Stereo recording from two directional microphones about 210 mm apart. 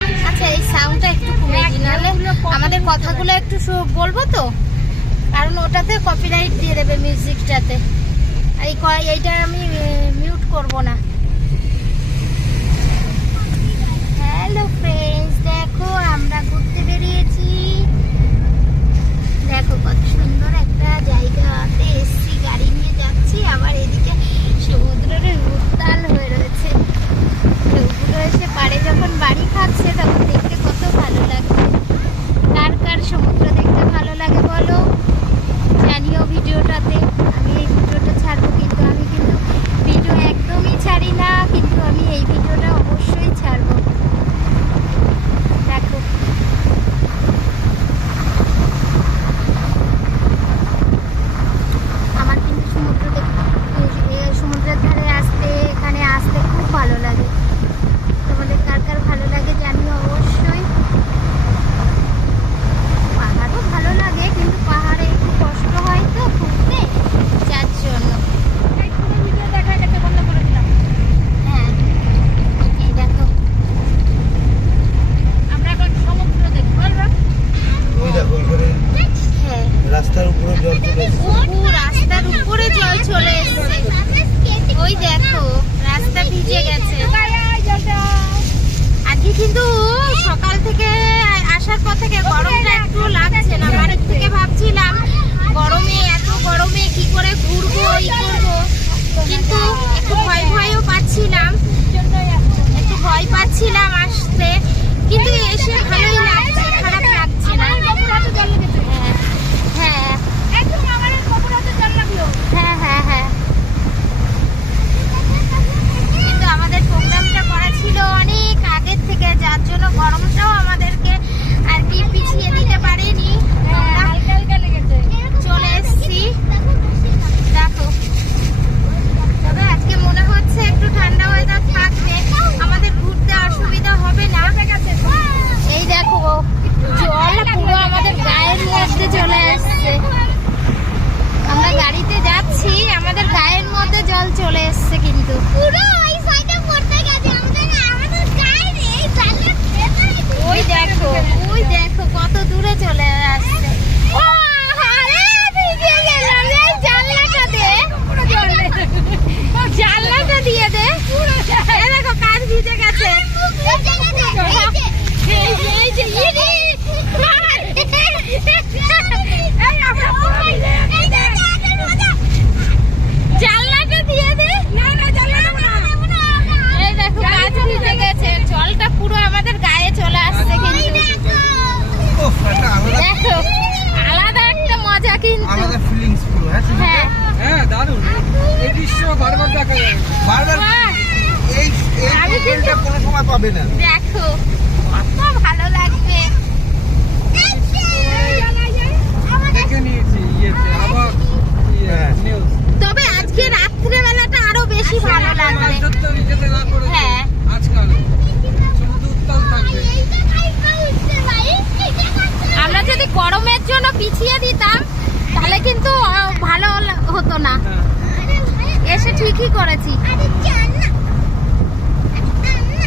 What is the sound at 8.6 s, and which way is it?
Speech, 10° left (ahead or behind).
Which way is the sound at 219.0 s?
15° right (ahead or behind).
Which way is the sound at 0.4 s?
20° left (ahead or behind).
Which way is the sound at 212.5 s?
10° left (ahead or behind).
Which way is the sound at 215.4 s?
15° right (ahead or behind).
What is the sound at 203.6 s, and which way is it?
Vehicle, 10° right (ahead or behind).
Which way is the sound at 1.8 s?
20° left (ahead or behind).